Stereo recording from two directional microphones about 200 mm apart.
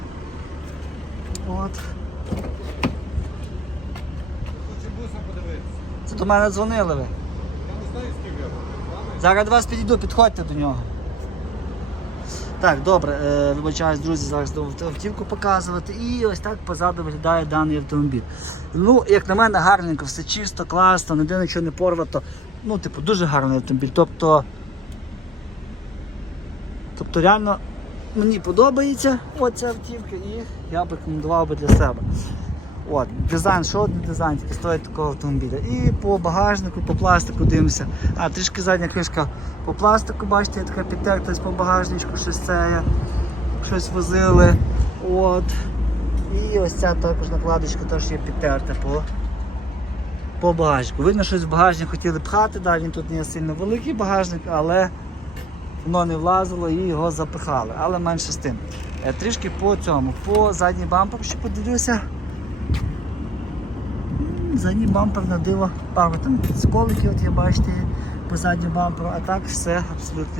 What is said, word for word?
От. Це до мене дзвонили ви. Я не знаю, з ким я говорю. Зараз до вас підійду, підходьте до нього. Так, добре, е, вибачаюсь, друзі, зараз до автівку показувати. І ось так позаду виглядає даний автомобіль. Ну, як на мене, гарненько, все чисто, класно, ніде нічого не порвато. Ну, типу, дуже гарний автомобіль. Тобто, тобто реально мені подобається оця автівка і я б рекомендував би для себе. От, дизайн, що один дизайн, тільки стоїть такого автомобіля. І по багажнику, по пластику дивимося. А, трішки задня кришка по пластику, бачите, є така підтертась по багажничку, щось це, щось возили. От. І ось ця також накладочка теж є підтерта по, по багажнику. Видно, щось в багажник хотіли пхати, да, він тут не сильно великий багажник, але воно не влазило і його запихали. Але менше з тим. Трішки по цьому, по задній бампер, ще подивлюся. Задній бампер на диво, пару там сколиків, от я бачите, по задньому бамперу, а так все абсолютно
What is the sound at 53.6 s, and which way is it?
Speech, 5° left (ahead or behind).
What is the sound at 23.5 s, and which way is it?
Speech, 35° left (ahead or behind).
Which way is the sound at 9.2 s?
Centre (ahead or behind).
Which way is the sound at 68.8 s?
15° left (ahead or behind).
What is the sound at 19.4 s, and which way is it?
Speech, 15° left (ahead or behind).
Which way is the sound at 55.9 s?
20° left (ahead or behind).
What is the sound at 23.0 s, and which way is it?
Speech, 35° left (ahead or behind).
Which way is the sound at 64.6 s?
Centre (ahead or behind).